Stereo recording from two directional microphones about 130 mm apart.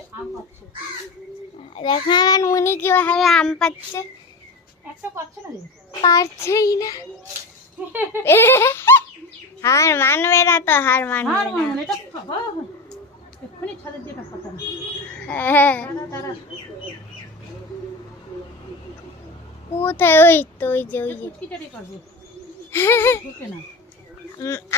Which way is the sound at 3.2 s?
Centre (ahead or behind).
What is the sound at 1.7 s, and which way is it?
A child's voice, 40° left (ahead or behind).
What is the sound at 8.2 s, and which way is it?
A child's voice, 20° left (ahead or behind).